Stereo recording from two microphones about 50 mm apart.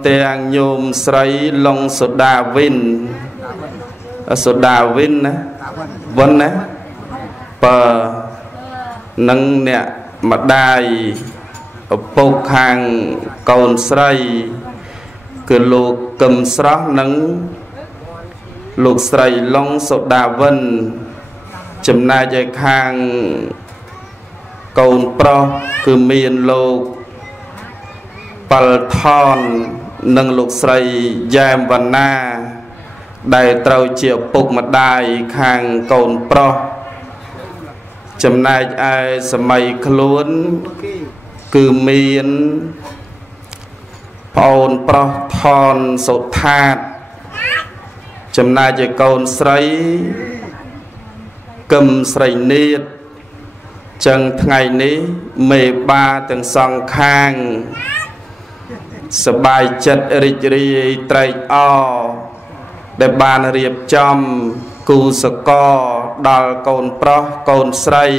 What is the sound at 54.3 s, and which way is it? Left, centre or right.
A man's voice, centre.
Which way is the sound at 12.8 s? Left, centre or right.
Centre.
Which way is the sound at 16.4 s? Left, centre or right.
Centre.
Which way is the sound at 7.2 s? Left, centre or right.
Centre.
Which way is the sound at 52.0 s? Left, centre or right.
Centre.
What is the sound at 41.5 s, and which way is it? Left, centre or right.
A man's voice, centre.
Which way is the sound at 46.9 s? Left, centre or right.
Left.